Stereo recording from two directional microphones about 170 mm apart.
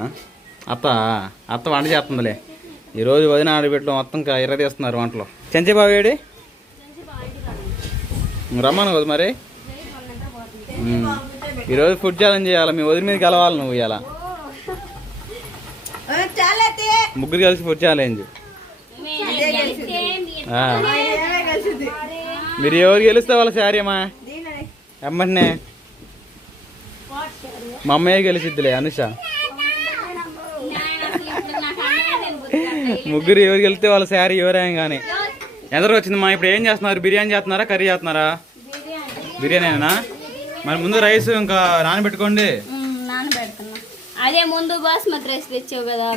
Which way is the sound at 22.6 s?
10° left (ahead or behind).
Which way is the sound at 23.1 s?
10° left (ahead or behind).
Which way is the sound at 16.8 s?
25° left (ahead or behind).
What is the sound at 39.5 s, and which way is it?
Speech, 5° left (ahead or behind).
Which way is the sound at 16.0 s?
50° left (ahead or behind).